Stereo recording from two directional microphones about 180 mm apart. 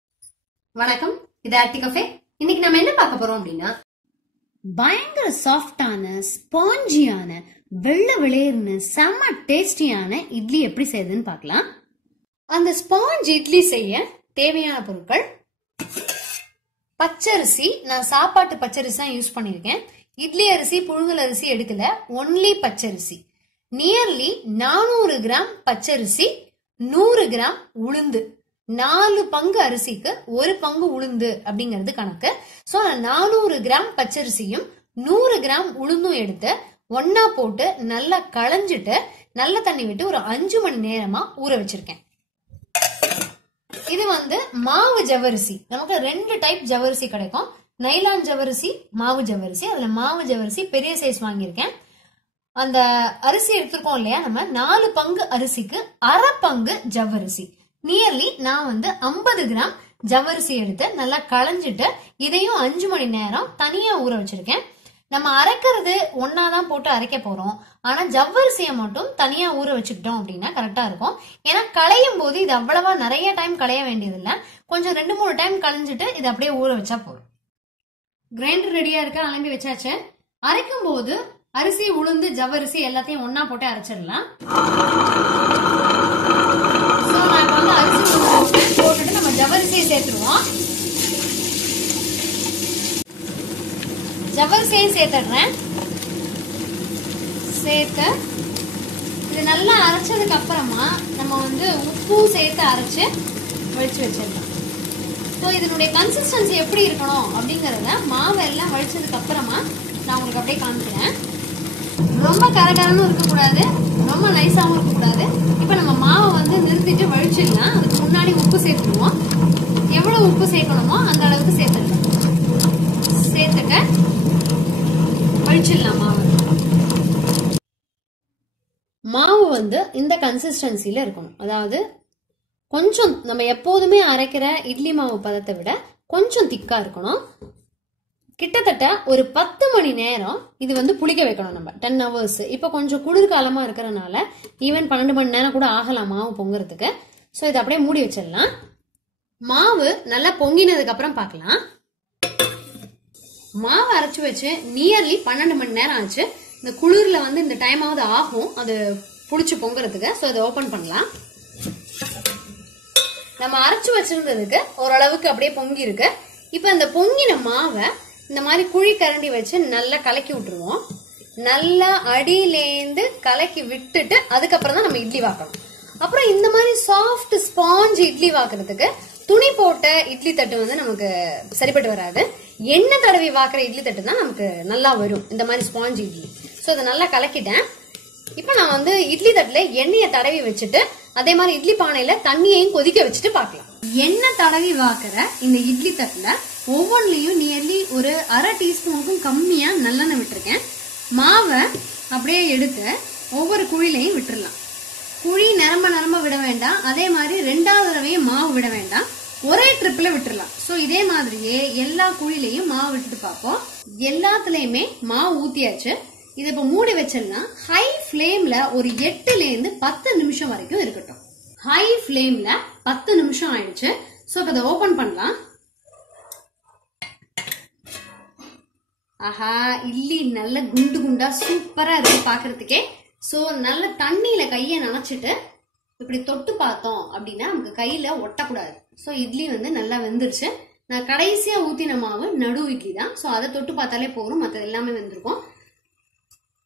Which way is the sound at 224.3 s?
55° right (ahead or behind).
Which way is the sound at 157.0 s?
50° right (ahead or behind).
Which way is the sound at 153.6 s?
50° right (ahead or behind).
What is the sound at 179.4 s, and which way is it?
A woman's voice, 50° right (ahead or behind).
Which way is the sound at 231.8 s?
50° right (ahead or behind).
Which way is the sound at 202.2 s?
60° right (ahead or behind).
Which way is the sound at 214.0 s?
55° right (ahead or behind).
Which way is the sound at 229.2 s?
55° right (ahead or behind).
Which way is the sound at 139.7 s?
30° right (ahead or behind).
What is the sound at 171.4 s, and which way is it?
A woman's voice, 50° right (ahead or behind).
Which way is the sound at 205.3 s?
55° right (ahead or behind).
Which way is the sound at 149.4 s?
55° right (ahead or behind).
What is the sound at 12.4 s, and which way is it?
A woman's voice, 50° right (ahead or behind).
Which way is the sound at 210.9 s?
55° right (ahead or behind).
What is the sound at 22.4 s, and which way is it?
A woman's voice, 50° right (ahead or behind).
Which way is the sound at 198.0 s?
55° right (ahead or behind).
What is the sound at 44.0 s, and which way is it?
A woman's voice, 50° right (ahead or behind).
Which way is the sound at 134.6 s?
35° right (ahead or behind).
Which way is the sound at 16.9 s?
50° right (ahead or behind).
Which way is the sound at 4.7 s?
45° left (ahead or behind).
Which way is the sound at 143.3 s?
30° right (ahead or behind).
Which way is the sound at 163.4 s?
50° right (ahead or behind).